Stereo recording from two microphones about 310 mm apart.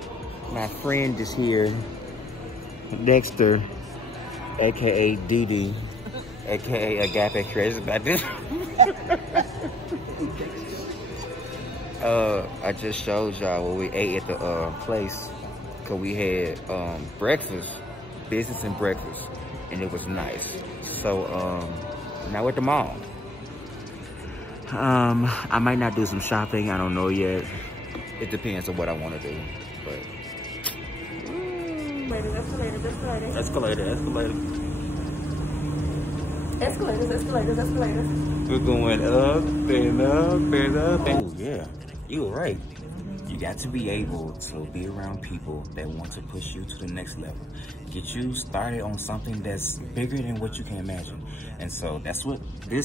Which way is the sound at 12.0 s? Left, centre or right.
Centre.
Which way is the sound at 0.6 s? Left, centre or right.
Centre.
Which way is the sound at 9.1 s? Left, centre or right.
Centre.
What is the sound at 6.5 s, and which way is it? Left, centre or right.
A man's voice, centre.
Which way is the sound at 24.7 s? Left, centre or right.
Centre.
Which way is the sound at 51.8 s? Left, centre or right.
Centre.